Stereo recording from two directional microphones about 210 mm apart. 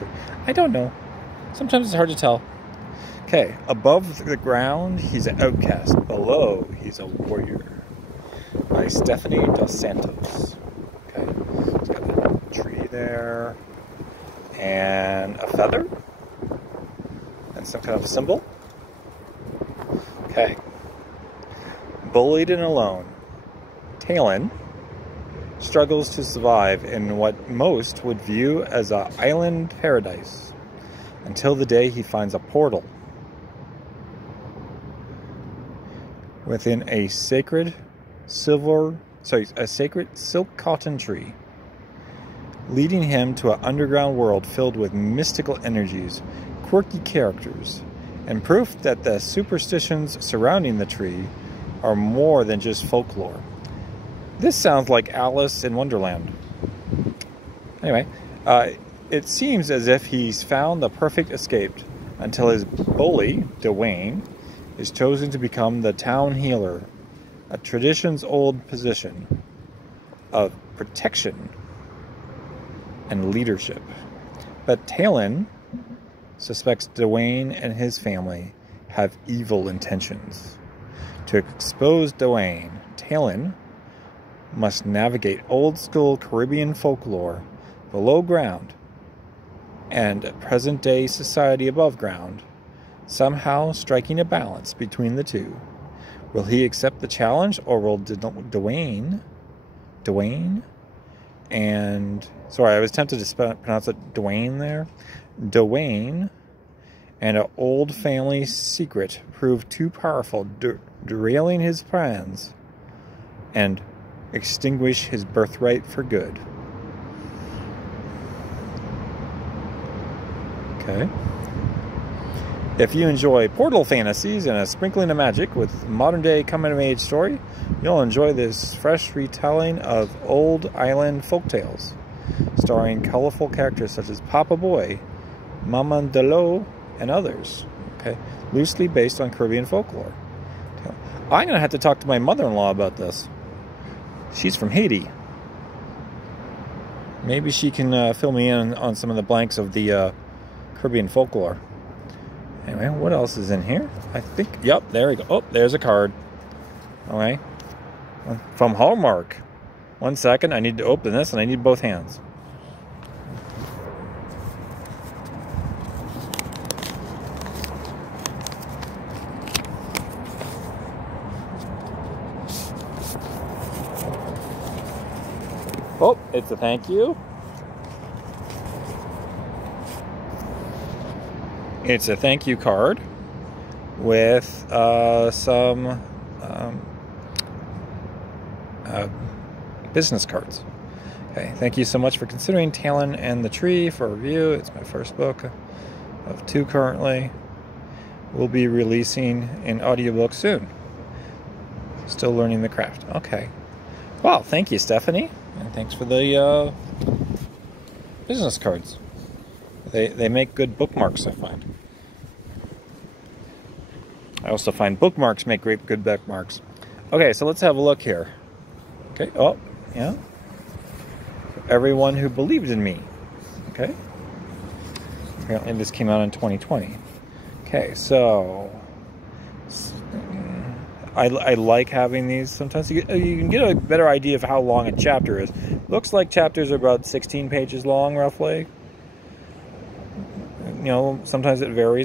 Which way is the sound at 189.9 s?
10° right (ahead or behind).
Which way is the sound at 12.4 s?
15° right (ahead or behind).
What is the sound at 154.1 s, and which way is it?
Speech, 15° right (ahead or behind).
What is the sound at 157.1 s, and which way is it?
Speech, 15° right (ahead or behind).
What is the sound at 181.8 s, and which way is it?
Speech, 10° right (ahead or behind).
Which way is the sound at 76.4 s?
15° right (ahead or behind).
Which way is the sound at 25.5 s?
15° right (ahead or behind).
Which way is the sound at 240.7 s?
10° right (ahead or behind).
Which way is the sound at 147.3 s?
20° right (ahead or behind).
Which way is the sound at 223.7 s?
15° right (ahead or behind).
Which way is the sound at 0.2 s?
15° right (ahead or behind).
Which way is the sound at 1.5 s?
20° right (ahead or behind).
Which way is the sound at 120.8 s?
15° right (ahead or behind).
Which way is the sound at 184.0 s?
15° right (ahead or behind).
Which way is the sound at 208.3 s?
20° right (ahead or behind).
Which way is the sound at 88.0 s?
15° right (ahead or behind).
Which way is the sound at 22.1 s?
15° right (ahead or behind).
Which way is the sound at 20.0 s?
15° right (ahead or behind).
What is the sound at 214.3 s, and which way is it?
Speech, 5° right (ahead or behind).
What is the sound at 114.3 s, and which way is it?
Speech, 15° right (ahead or behind).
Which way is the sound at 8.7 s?
15° right (ahead or behind).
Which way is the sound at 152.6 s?
15° right (ahead or behind).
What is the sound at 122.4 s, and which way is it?
Speech, 20° right (ahead or behind).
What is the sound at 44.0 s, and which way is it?
Speech, 15° right (ahead or behind).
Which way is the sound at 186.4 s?
10° right (ahead or behind).